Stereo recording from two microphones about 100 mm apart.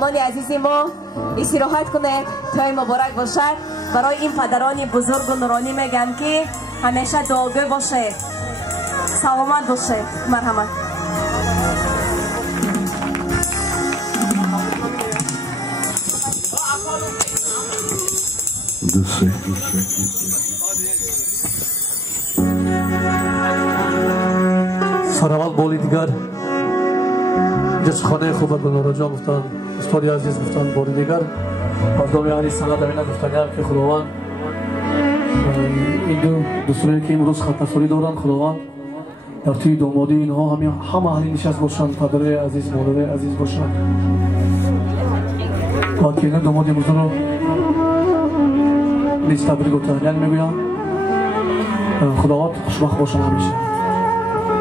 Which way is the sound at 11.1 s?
35° left (ahead or behind).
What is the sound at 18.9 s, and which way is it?
Speech, 30° left (ahead or behind).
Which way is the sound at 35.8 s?
10° left (ahead or behind).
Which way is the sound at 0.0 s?
40° left (ahead or behind).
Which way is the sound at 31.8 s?
30° left (ahead or behind).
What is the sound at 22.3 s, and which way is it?
Music, 30° left (ahead or behind).